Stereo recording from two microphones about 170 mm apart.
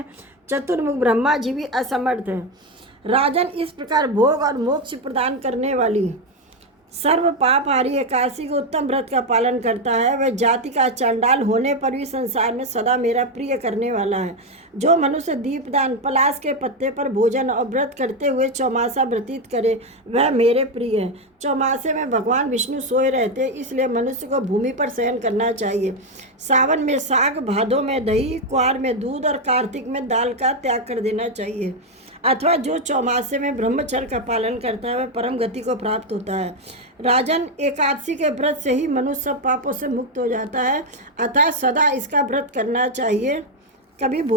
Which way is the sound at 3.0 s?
35° right (ahead or behind).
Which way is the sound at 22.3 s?
45° right (ahead or behind).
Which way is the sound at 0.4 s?
15° right (ahead or behind).